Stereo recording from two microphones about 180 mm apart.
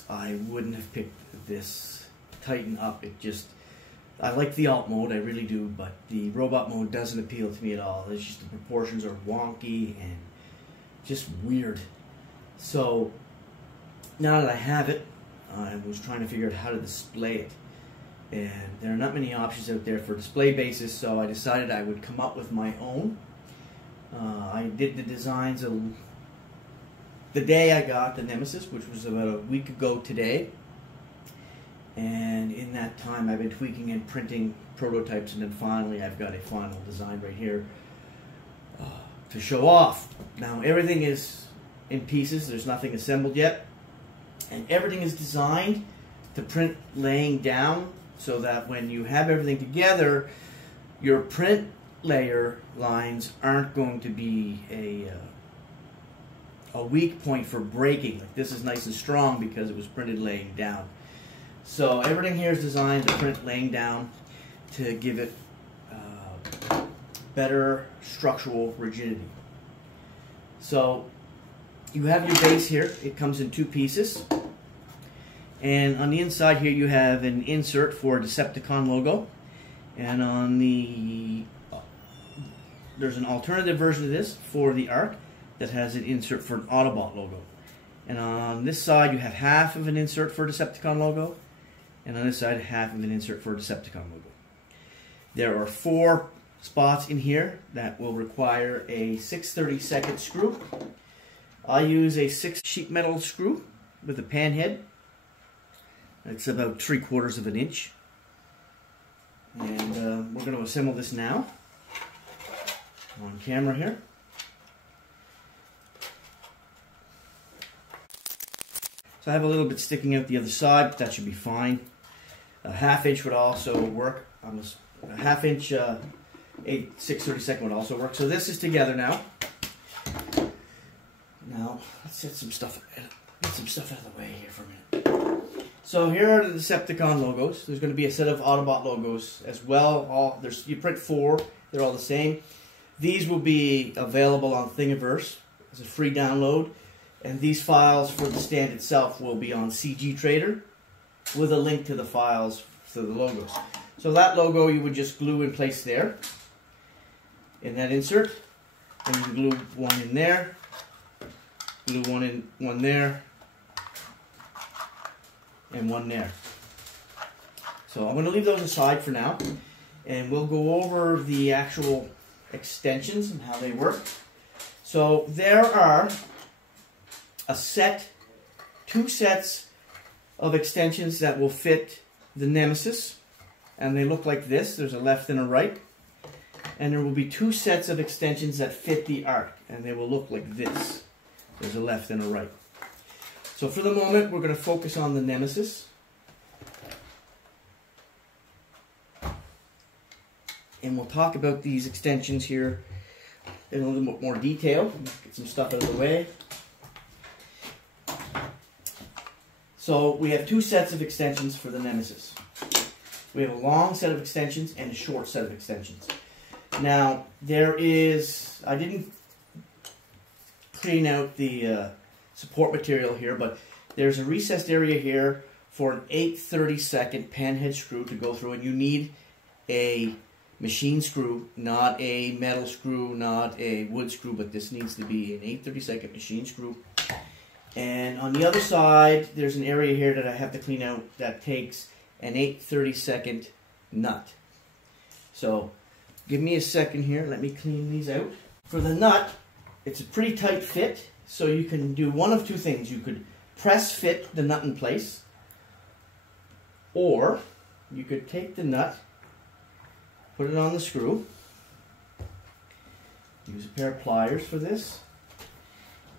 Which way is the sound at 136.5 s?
55° left (ahead or behind).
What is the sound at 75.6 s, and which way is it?
Speech, 50° left (ahead or behind).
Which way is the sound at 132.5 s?
50° left (ahead or behind).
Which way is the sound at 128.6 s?
55° left (ahead or behind).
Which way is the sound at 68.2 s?
55° left (ahead or behind).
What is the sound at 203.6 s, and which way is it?
Speech, 45° left (ahead or behind).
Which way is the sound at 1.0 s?
60° left (ahead or behind).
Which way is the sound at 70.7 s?
55° left (ahead or behind).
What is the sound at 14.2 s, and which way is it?
Speech, 55° left (ahead or behind).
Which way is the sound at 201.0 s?
55° left (ahead or behind).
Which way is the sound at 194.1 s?
45° left (ahead or behind).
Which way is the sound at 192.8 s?
15° left (ahead or behind).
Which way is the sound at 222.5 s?
40° left (ahead or behind).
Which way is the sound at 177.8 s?
50° left (ahead or behind).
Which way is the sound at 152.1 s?
45° left (ahead or behind).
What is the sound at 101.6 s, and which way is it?
Speech, 45° left (ahead or behind).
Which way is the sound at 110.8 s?
55° left (ahead or behind).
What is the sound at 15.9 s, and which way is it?
Speech, 50° left (ahead or behind).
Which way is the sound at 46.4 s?
55° left (ahead or behind).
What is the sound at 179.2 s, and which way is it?
Speech, 45° left (ahead or behind).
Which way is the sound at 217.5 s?
45° left (ahead or behind).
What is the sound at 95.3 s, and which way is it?
Speech, 50° left (ahead or behind).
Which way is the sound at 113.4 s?
45° left (ahead or behind).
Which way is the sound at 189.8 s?
50° left (ahead or behind).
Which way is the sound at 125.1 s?
50° left (ahead or behind).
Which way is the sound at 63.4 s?
55° left (ahead or behind).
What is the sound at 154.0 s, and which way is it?
Speech, 40° left (ahead or behind).